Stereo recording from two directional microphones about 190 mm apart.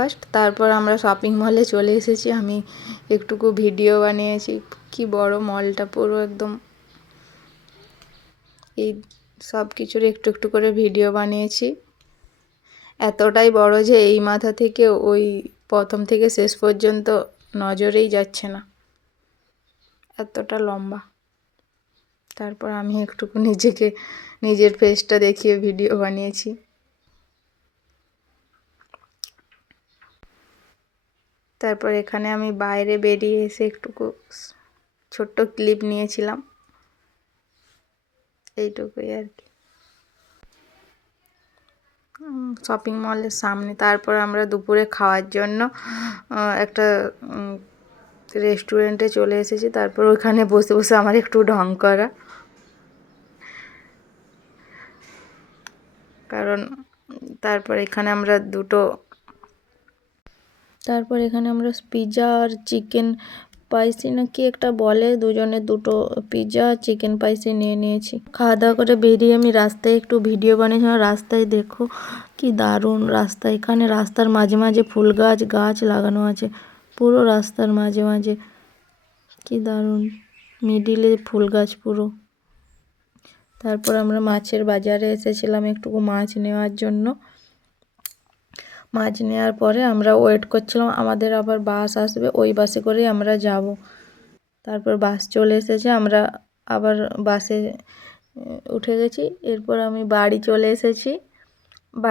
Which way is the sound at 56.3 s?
10° left (ahead or behind).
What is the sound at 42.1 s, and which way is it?
A woman's voice, 10° left (ahead or behind).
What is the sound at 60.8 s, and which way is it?
Speech, 20° left (ahead or behind).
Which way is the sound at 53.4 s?
10° left (ahead or behind).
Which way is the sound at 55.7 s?
10° left (ahead or behind).